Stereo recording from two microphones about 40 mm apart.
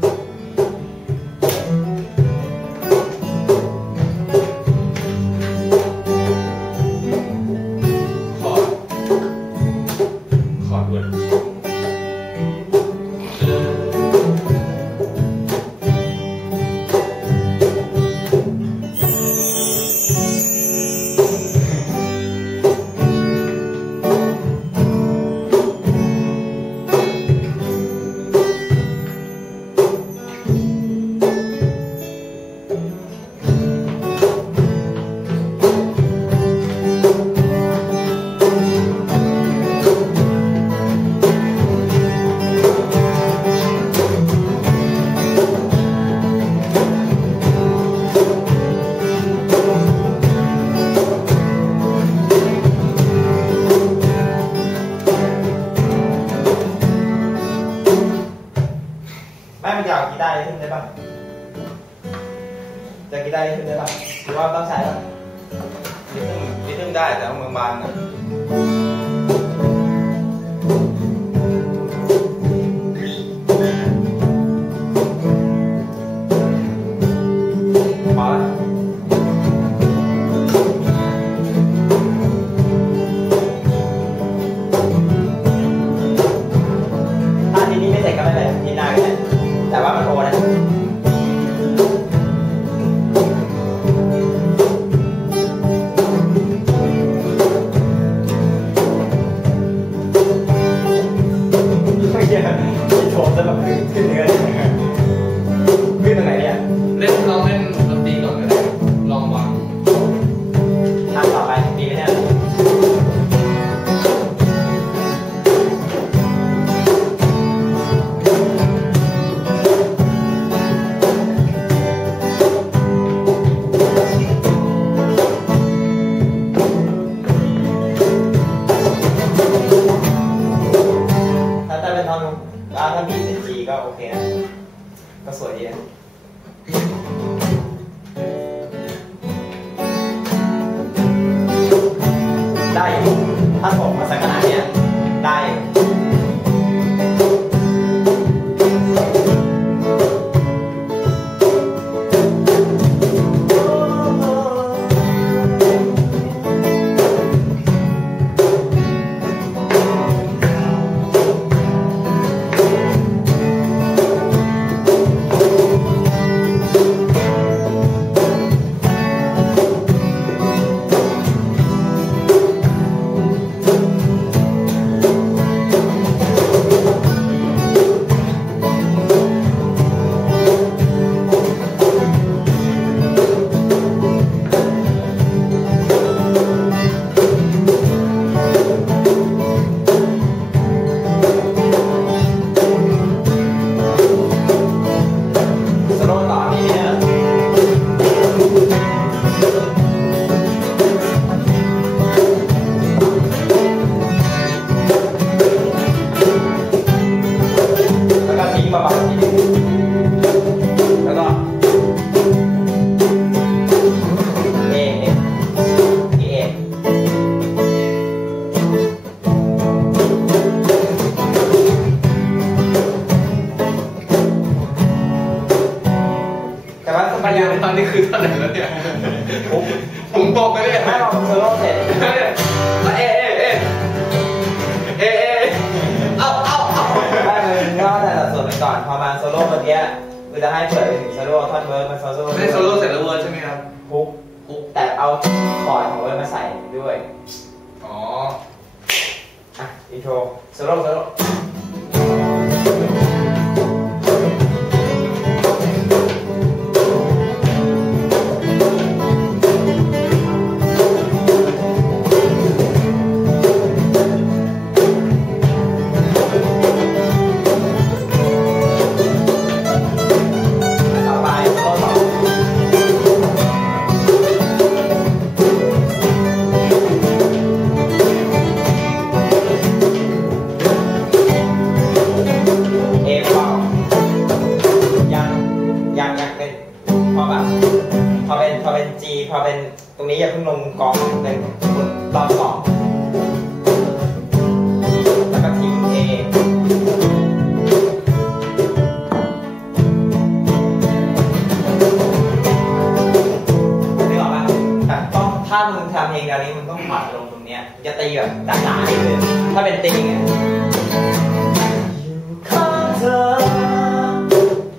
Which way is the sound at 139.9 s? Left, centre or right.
Centre.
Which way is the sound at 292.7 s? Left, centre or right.
Centre.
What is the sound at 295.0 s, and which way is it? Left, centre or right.
Music, centre.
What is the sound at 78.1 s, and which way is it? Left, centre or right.
Music, centre.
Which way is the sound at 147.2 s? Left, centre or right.
Centre.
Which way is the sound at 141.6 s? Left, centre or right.
Centre.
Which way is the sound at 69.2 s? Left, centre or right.
Centre.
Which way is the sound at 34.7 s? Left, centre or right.
Centre.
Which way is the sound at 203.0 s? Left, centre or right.
Centre.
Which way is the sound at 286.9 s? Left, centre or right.
Centre.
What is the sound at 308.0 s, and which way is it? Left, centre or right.
Music, centre.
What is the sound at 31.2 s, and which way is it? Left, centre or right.
Music, centre.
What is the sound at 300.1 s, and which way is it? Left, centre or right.
Music, right.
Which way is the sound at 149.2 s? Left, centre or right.
Centre.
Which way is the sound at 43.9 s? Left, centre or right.
Centre.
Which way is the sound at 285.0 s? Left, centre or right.
Centre.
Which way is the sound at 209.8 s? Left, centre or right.
Centre.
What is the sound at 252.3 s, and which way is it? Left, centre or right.
Music, right.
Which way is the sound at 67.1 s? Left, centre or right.
Centre.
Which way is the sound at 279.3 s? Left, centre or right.
Centre.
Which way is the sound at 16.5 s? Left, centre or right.
Centre.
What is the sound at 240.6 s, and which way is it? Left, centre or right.
A man's voice, centre.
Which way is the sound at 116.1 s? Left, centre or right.
Centre.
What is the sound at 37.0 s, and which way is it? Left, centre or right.
Music, centre.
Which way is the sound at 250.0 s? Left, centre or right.
Centre.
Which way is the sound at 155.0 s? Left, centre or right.
Right.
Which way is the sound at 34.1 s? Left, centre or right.
Centre.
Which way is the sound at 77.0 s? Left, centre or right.
Centre.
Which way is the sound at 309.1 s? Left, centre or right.
Right.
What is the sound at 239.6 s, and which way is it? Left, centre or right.
A man's voice, centre.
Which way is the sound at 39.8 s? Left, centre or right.
Centre.